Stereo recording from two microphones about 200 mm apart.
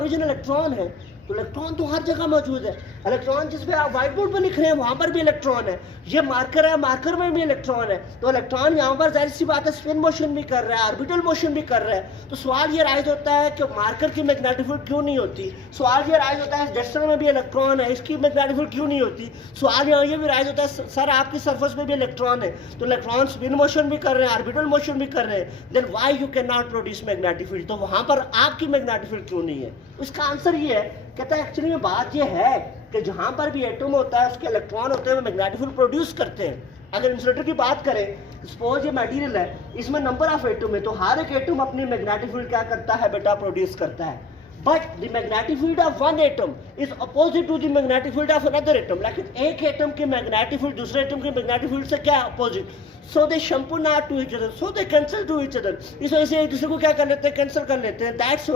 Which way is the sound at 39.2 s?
20° left (ahead or behind).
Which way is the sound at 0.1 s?
25° left (ahead or behind).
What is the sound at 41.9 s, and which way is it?
A man's voice, 20° left (ahead or behind).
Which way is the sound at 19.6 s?
25° left (ahead or behind).